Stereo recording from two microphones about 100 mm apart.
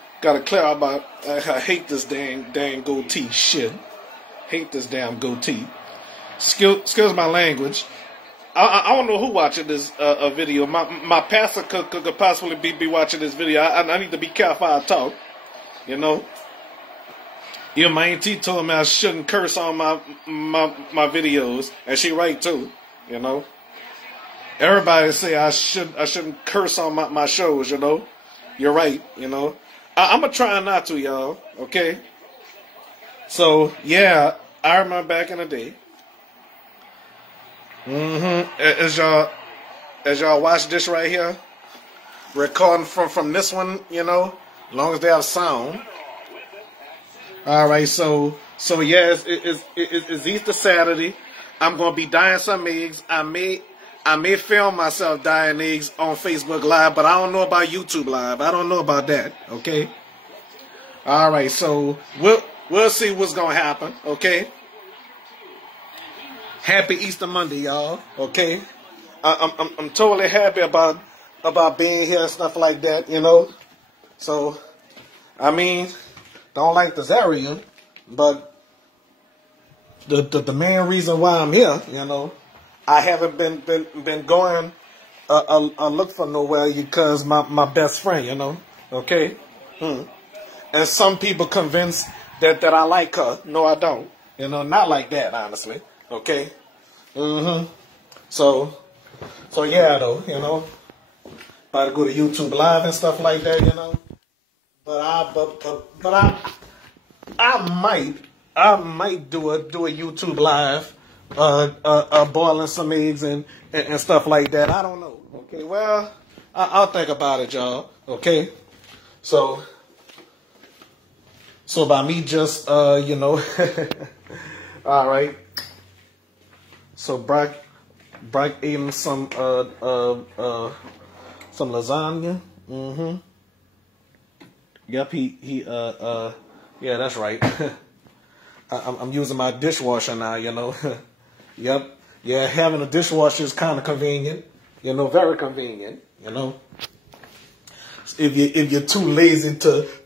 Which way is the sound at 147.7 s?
20° left (ahead or behind).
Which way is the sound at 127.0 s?
30° left (ahead or behind).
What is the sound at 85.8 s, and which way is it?
A man's voice, 30° left (ahead or behind).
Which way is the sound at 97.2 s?
45° left (ahead or behind).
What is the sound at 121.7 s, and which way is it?
Speech, 10° left (ahead or behind).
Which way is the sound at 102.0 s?
20° left (ahead or behind).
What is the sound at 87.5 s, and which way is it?
A man's voice, 20° left (ahead or behind).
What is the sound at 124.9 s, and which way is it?
Speech, 35° left (ahead or behind).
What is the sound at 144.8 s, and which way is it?
Speech, 35° left (ahead or behind).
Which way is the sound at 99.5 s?
20° left (ahead or behind).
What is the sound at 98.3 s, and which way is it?
Speech, 5° left (ahead or behind).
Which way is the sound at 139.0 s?
30° left (ahead or behind).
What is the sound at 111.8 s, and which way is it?
Speech, 25° left (ahead or behind).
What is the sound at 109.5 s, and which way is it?
Speech, 30° left (ahead or behind).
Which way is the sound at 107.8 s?
40° left (ahead or behind).